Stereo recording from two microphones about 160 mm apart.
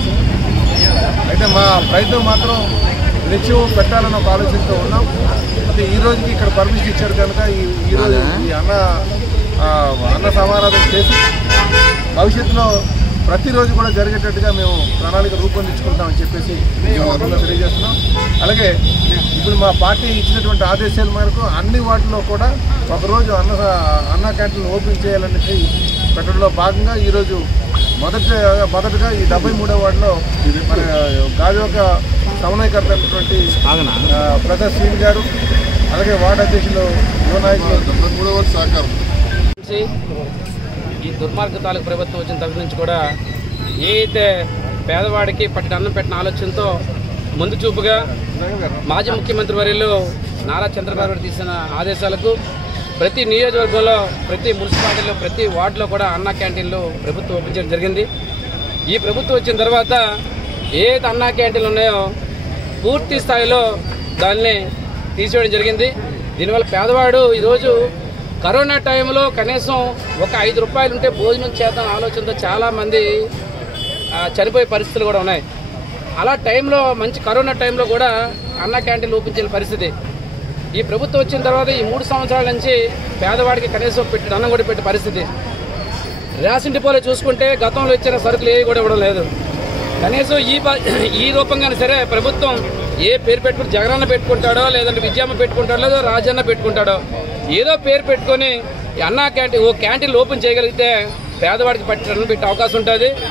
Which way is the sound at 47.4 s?
5° right (ahead or behind).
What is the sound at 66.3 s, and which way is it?
Speech, centre (ahead or behind).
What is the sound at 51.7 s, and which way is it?
Speech, 35° right (ahead or behind).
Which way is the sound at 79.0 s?
35° right (ahead or behind).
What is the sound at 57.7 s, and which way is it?
Speech, centre (ahead or behind).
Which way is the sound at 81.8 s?
5° right (ahead or behind).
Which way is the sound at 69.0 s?
Centre (ahead or behind).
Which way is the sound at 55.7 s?
Centre (ahead or behind).